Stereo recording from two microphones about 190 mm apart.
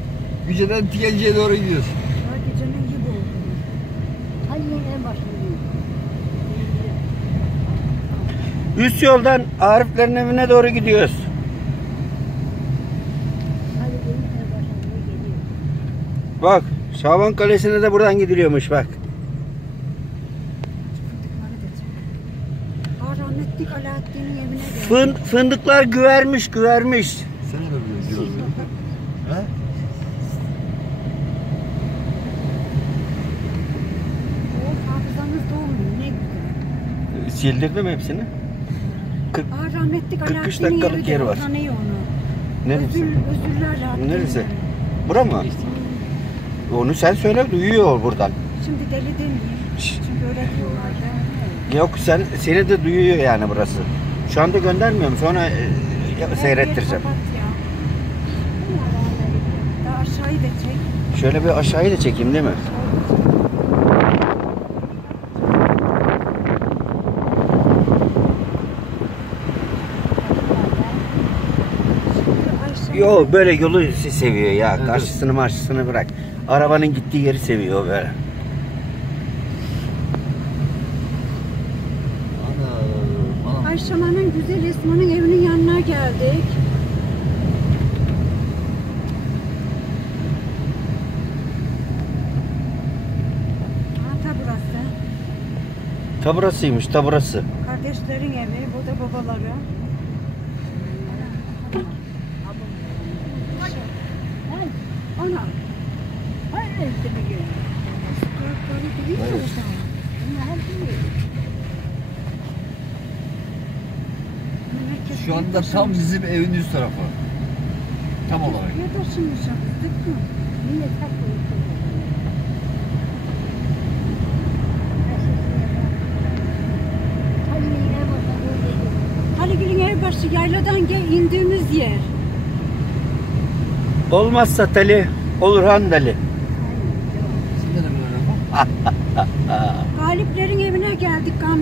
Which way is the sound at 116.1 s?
50° right (ahead or behind).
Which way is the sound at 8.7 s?
5° right (ahead or behind).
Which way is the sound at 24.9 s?
5° right (ahead or behind).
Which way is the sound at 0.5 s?
40° right (ahead or behind).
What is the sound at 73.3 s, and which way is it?
Speech, 5° right (ahead or behind).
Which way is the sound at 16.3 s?
Centre (ahead or behind).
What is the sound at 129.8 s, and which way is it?
Speech, 25° right (ahead or behind).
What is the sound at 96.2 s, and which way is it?
Speech, 5° right (ahead or behind).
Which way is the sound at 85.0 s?
25° right (ahead or behind).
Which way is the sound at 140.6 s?
25° right (ahead or behind).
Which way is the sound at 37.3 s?
5° right (ahead or behind).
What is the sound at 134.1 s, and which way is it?
Speech, 5° right (ahead or behind).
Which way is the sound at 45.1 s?
Centre (ahead or behind).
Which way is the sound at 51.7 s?
Centre (ahead or behind).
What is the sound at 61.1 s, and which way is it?
Speech, centre (ahead or behind).